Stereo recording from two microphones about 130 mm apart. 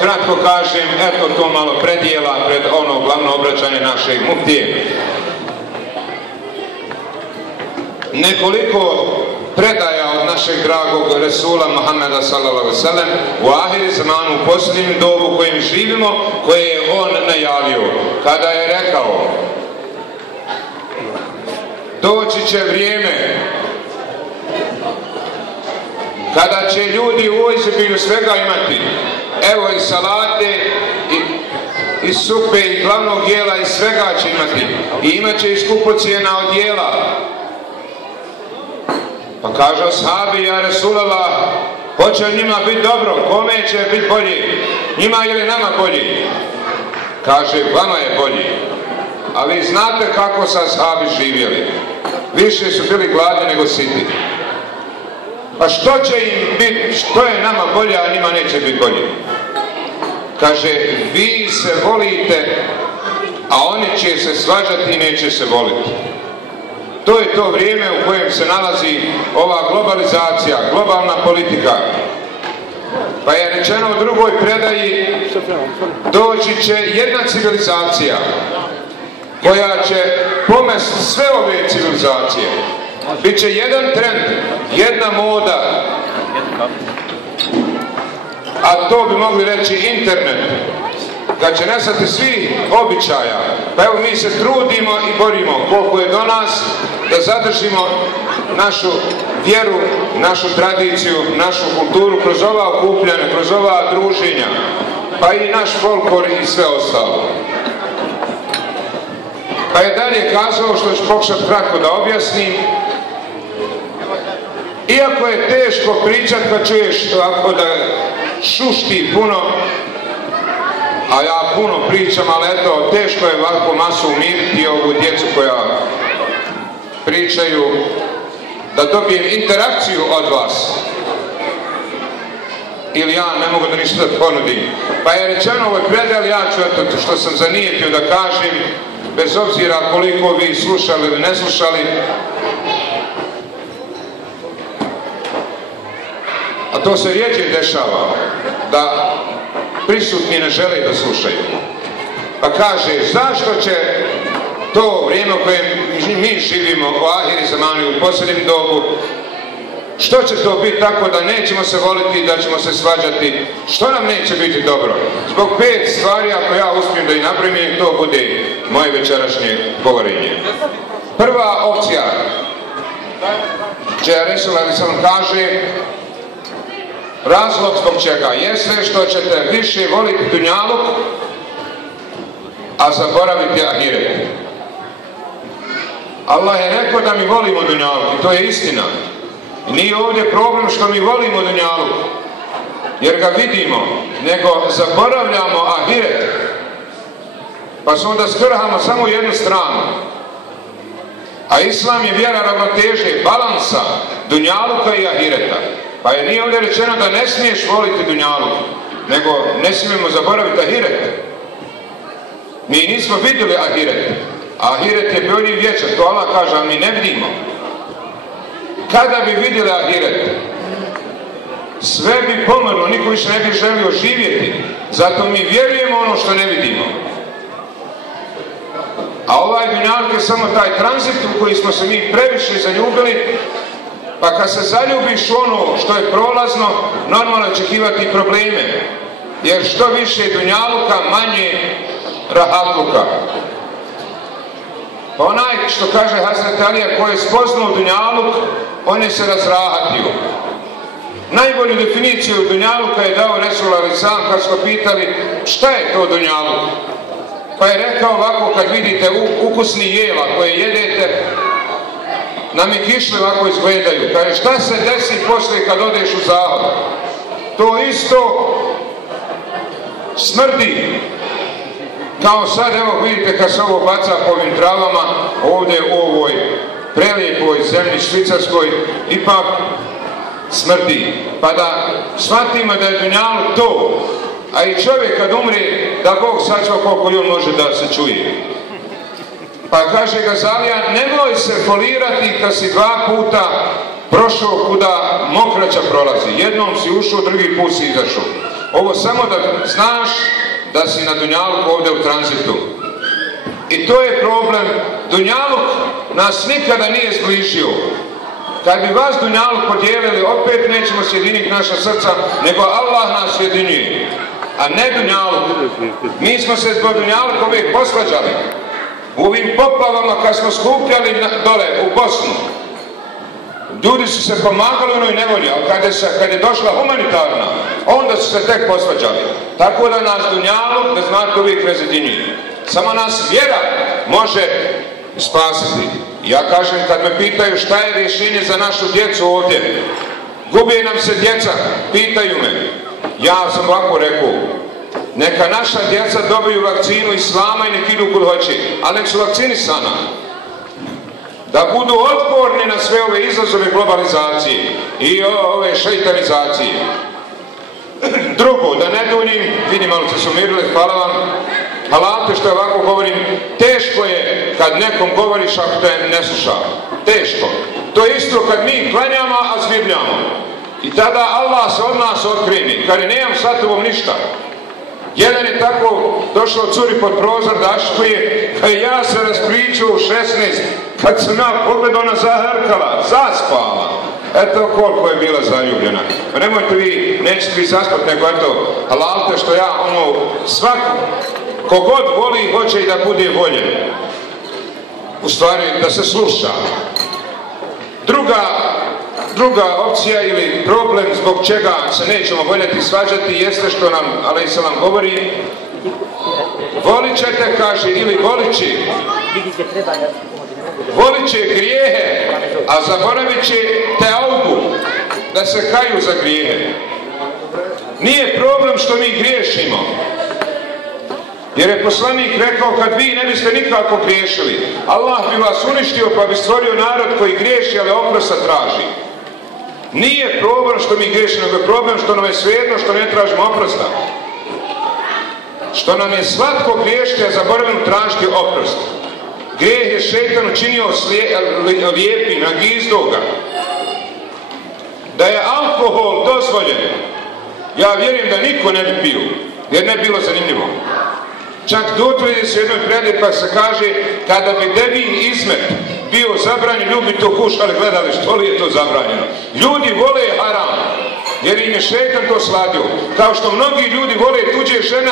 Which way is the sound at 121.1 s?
15° right (ahead or behind).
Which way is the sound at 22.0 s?
20° right (ahead or behind).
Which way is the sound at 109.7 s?
15° right (ahead or behind).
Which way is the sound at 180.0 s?
15° right (ahead or behind).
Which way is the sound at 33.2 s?
15° right (ahead or behind).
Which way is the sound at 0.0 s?
20° right (ahead or behind).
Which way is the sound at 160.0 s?
15° right (ahead or behind).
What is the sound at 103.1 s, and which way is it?
A man's voice, 15° right (ahead or behind).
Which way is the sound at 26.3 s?
15° right (ahead or behind).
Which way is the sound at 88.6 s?
15° right (ahead or behind).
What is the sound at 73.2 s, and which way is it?
A man's voice, 15° right (ahead or behind).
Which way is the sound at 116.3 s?
10° right (ahead or behind).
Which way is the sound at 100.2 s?
20° right (ahead or behind).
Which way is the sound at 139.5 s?
15° right (ahead or behind).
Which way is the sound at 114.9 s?
10° right (ahead or behind).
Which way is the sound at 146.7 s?
15° right (ahead or behind).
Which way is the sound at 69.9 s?
15° right (ahead or behind).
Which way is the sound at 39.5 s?
15° right (ahead or behind).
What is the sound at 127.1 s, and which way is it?
A man's voice, 15° right (ahead or behind).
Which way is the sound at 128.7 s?
15° right (ahead or behind).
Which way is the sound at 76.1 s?
15° right (ahead or behind).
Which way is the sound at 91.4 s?
15° right (ahead or behind).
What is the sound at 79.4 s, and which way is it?
A man's voice, 15° right (ahead or behind).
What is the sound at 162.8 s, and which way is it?
A man's voice, 15° right (ahead or behind).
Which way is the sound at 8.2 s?
20° right (ahead or behind).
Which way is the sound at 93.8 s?
20° right (ahead or behind).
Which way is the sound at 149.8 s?
15° right (ahead or behind).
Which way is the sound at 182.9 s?
15° right (ahead or behind).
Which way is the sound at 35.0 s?
15° right (ahead or behind).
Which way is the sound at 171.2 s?
20° right (ahead or behind).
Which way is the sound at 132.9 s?
15° right (ahead or behind).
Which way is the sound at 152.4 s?
15° right (ahead or behind).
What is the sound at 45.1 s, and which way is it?
A man's voice, 15° right (ahead or behind).